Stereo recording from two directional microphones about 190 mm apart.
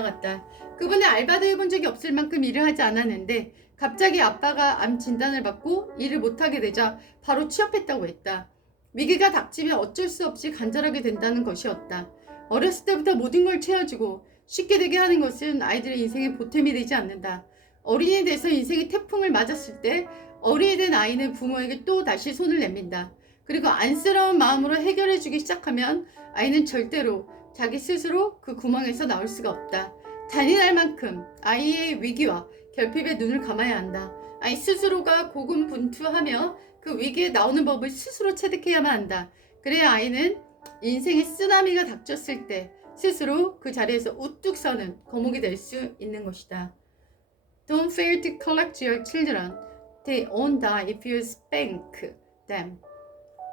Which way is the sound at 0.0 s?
50° left (ahead or behind).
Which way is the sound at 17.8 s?
45° left (ahead or behind).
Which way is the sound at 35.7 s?
50° left (ahead or behind).